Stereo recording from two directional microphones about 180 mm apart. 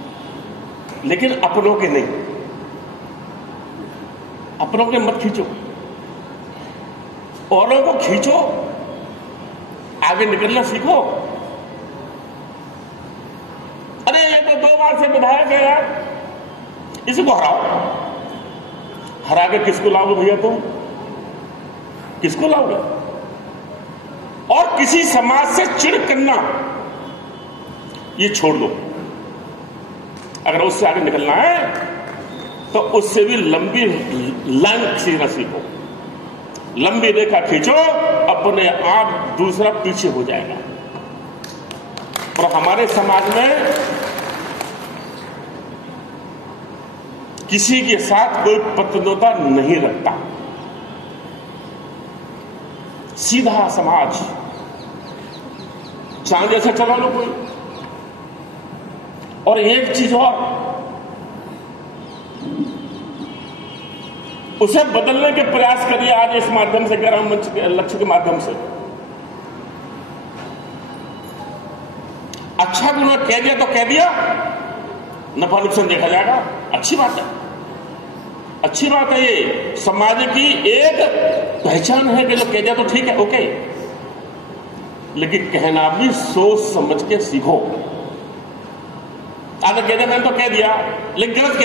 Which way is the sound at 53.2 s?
35° left (ahead or behind).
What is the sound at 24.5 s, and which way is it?
A man's voice, 35° left (ahead or behind).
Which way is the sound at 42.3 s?
35° left (ahead or behind).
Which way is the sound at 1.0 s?
35° left (ahead or behind).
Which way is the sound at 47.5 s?
40° left (ahead or behind).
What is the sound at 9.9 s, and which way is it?
A man's voice, 35° left (ahead or behind).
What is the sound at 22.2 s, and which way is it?
A man's voice, 35° left (ahead or behind).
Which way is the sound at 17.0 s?
35° left (ahead or behind).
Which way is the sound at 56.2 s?
35° left (ahead or behind).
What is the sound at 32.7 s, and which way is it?
A man's voice, 35° left (ahead or behind).